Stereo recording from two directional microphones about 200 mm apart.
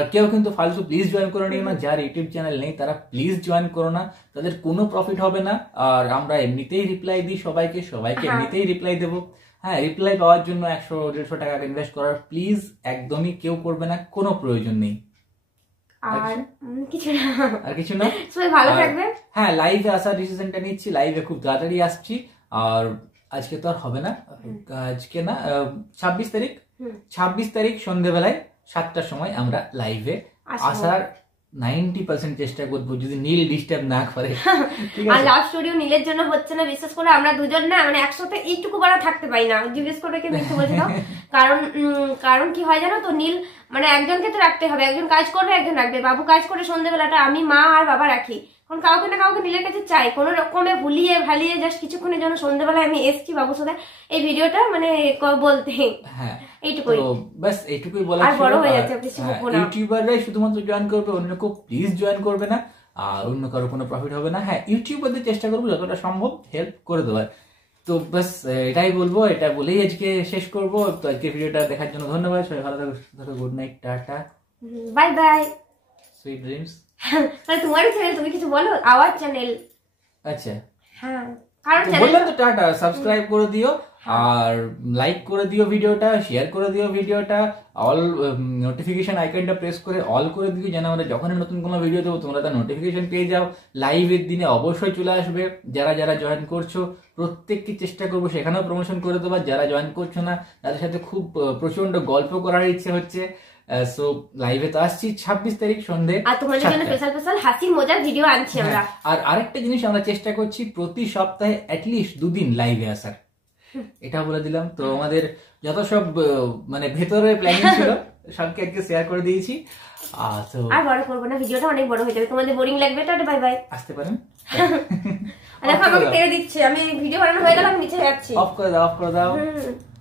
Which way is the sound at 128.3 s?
15° left (ahead or behind).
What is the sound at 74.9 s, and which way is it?
A woman's voice, 10° right (ahead or behind).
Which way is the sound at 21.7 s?
15° left (ahead or behind).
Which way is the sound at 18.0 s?
5° right (ahead or behind).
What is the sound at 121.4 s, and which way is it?
A woman's voice, 5° right (ahead or behind).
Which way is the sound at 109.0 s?
15° left (ahead or behind).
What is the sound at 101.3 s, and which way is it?
Speech, 20° left (ahead or behind).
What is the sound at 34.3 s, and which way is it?
A woman's voice, 5° right (ahead or behind).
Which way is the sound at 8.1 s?
10° right (ahead or behind).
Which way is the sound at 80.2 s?
15° left (ahead or behind).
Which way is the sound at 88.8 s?
15° left (ahead or behind).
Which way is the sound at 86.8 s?
15° left (ahead or behind).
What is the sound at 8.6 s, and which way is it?
Speech, 15° left (ahead or behind).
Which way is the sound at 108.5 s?
5° right (ahead or behind).